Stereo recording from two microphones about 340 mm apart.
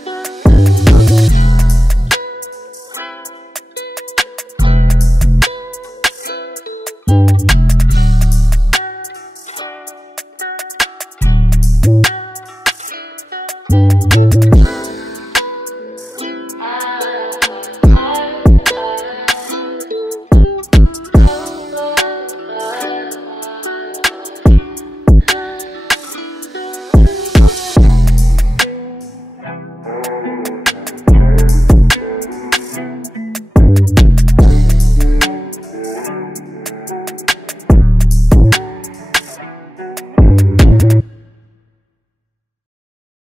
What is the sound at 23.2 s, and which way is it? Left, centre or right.
Music, left.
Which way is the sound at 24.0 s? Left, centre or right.
Centre.